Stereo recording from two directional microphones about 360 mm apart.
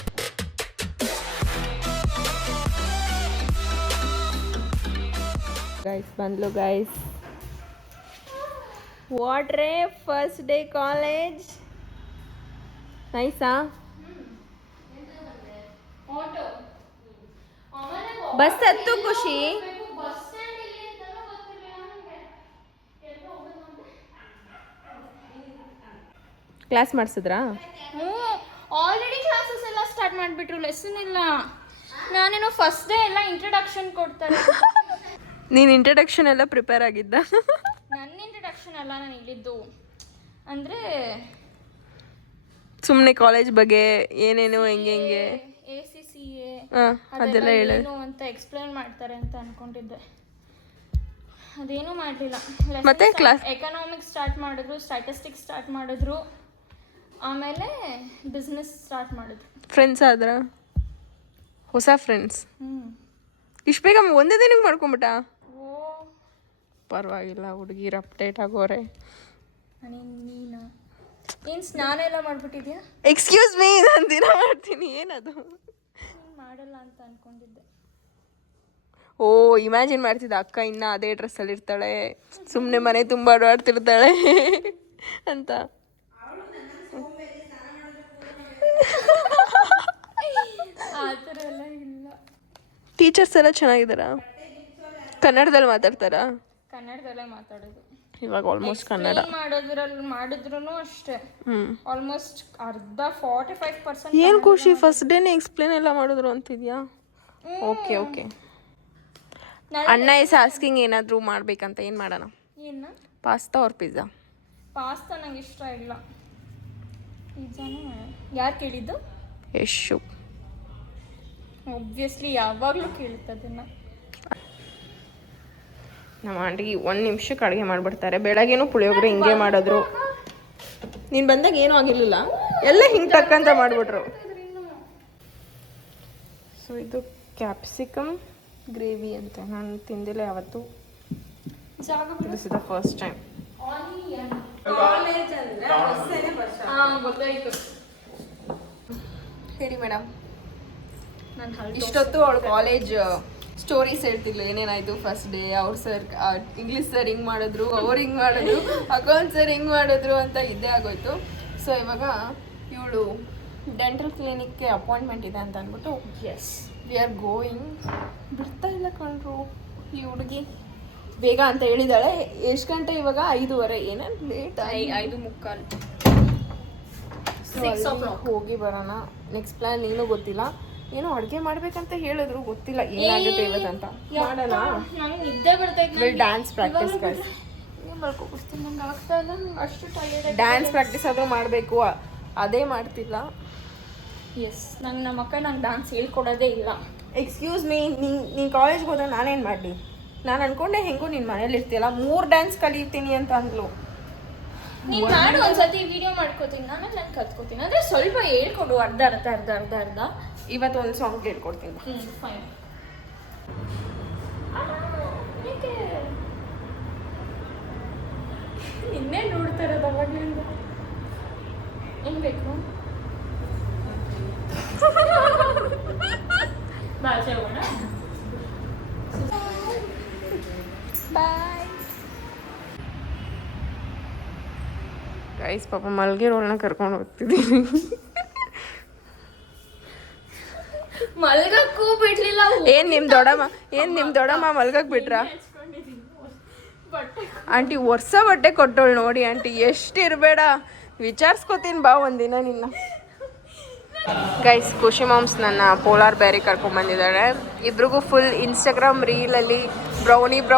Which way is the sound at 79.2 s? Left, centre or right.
Centre.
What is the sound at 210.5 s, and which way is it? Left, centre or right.
A woman's voice, centre.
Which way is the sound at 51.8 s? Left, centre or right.
Centre.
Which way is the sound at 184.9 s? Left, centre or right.
Centre.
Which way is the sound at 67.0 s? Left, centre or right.
Left.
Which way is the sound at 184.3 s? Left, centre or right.
Centre.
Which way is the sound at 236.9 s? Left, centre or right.
Centre.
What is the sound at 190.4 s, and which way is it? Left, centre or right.
A woman's voice, centre.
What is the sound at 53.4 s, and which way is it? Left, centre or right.
A woman's voice, centre.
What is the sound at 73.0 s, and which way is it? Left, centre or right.
A woman's voice, left.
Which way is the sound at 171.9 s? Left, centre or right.
Centre.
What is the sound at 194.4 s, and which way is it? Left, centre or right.
A woman's voice, centre.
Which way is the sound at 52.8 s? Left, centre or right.
Left.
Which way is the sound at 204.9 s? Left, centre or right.
Centre.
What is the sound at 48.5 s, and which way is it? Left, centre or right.
A woman's voice, centre.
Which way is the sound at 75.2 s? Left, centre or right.
Centre.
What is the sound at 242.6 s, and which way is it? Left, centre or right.
A woman's voice, centre.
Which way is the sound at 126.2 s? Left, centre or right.
Centre.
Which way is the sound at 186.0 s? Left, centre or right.
Centre.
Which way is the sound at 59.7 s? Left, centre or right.
Left.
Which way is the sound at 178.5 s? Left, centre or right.
Centre.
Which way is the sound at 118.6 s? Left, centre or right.
Centre.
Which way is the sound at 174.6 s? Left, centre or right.
Centre.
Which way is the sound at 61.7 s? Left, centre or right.
Left.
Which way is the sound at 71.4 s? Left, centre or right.
Centre.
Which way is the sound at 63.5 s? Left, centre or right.
Left.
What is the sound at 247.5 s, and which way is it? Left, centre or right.
A woman's voice, centre.